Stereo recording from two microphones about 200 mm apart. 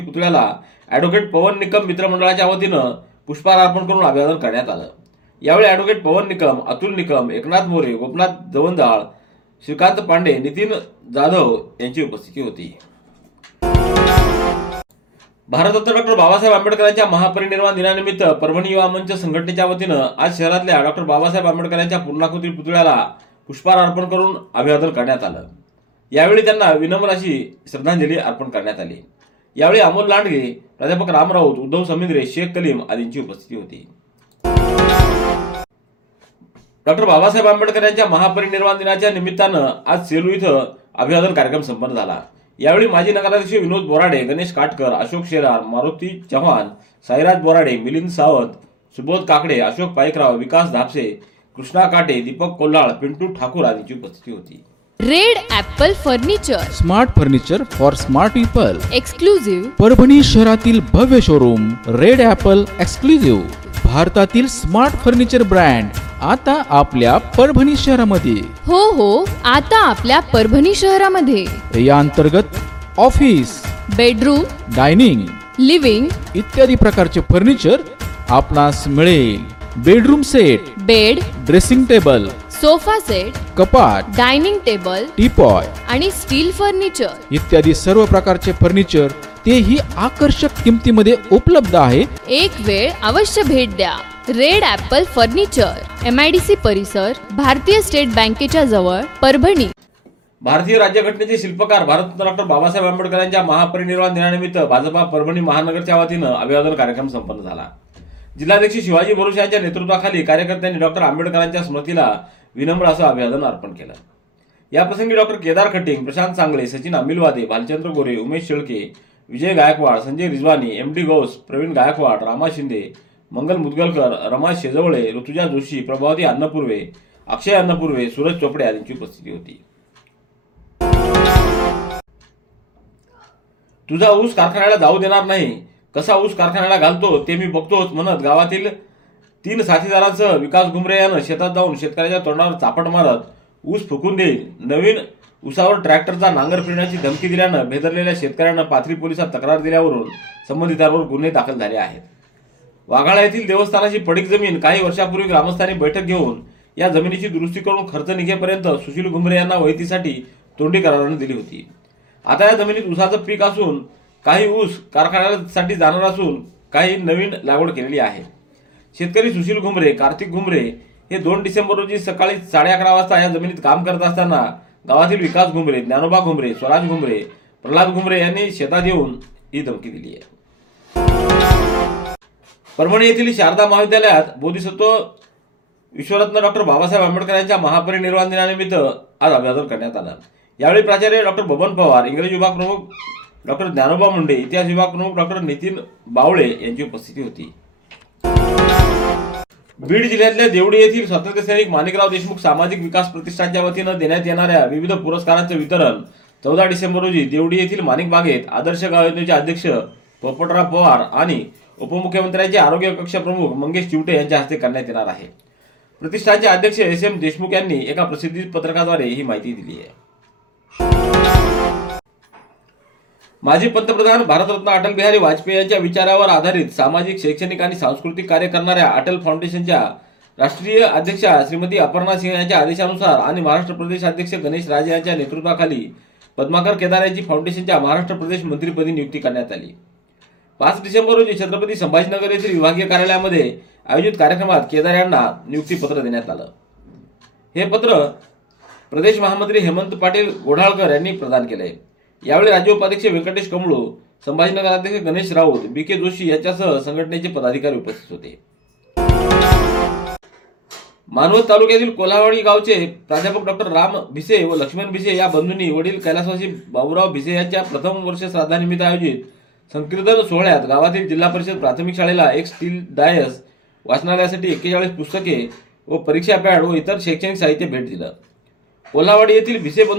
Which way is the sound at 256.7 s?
55° left (ahead or behind).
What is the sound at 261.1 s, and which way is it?
A man's voice, 55° left (ahead or behind).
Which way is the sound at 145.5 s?
50° left (ahead or behind).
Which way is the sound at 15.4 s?
55° left (ahead or behind).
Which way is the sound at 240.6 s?
55° left (ahead or behind).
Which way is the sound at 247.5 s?
55° left (ahead or behind).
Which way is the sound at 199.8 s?
55° left (ahead or behind).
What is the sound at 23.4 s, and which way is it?
Speech, 50° left (ahead or behind).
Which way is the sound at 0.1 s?
50° left (ahead or behind).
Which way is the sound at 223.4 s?
50° left (ahead or behind).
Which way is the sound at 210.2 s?
50° left (ahead or behind).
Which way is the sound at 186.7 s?
50° left (ahead or behind).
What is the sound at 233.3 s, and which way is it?
A man's voice, 55° left (ahead or behind).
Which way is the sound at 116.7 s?
50° left (ahead or behind).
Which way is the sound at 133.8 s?
50° left (ahead or behind).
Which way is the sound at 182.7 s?
50° left (ahead or behind).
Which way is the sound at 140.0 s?
50° left (ahead or behind).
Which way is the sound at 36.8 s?
50° left (ahead or behind).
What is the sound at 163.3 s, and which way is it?
A man's voice, 50° left (ahead or behind).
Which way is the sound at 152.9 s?
50° left (ahead or behind).